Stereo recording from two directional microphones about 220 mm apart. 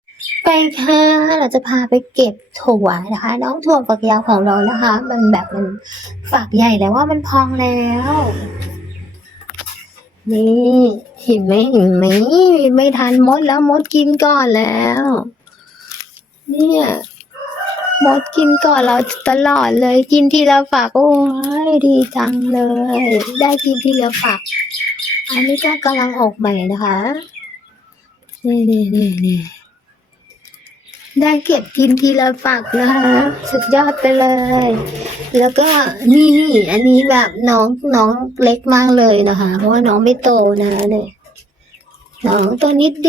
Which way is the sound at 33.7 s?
5° right (ahead or behind).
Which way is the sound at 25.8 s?
15° left (ahead or behind).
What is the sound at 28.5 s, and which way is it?
A child's voice, 15° left (ahead or behind).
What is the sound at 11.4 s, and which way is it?
A child's voice, 15° left (ahead or behind).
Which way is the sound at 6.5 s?
15° right (ahead or behind).